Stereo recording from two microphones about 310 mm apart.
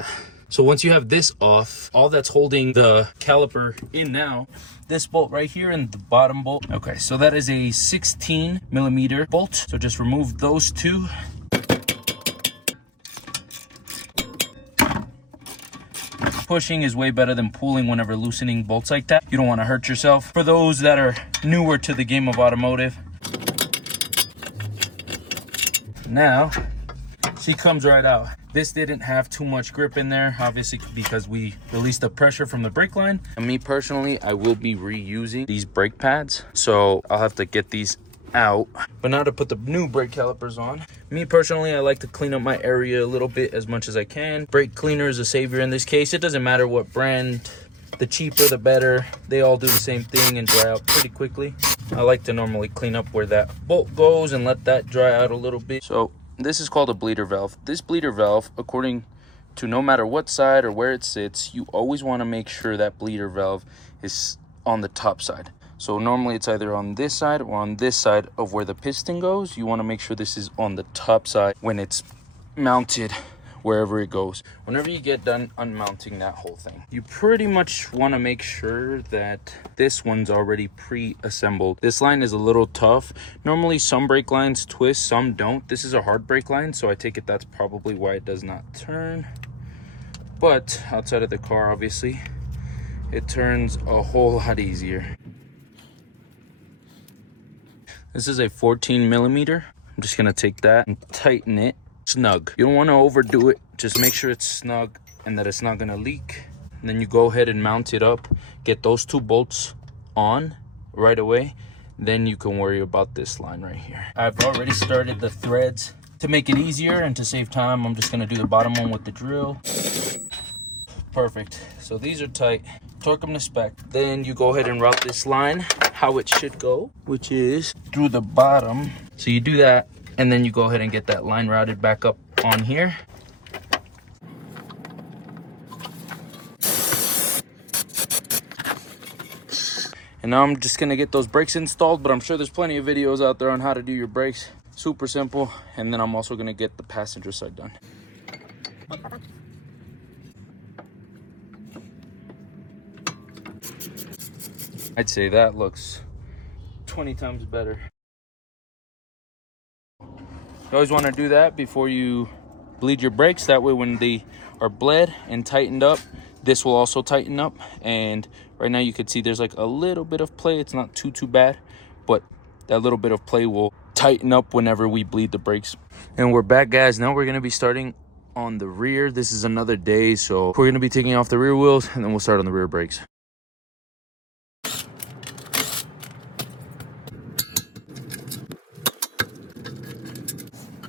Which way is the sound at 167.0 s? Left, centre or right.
Centre.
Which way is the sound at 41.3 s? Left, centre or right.
Centre.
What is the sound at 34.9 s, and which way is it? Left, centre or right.
Speech, centre.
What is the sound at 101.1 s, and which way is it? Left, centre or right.
Speech, left.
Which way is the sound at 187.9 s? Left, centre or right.
Centre.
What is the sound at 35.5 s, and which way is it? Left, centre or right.
Speech, centre.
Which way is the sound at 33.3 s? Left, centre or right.
Centre.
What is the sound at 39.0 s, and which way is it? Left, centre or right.
Speech, centre.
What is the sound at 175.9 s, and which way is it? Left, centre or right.
Speech, centre.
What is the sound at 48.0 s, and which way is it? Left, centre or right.
Speech, centre.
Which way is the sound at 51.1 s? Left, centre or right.
Centre.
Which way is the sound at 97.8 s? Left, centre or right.
Left.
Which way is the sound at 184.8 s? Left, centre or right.
Centre.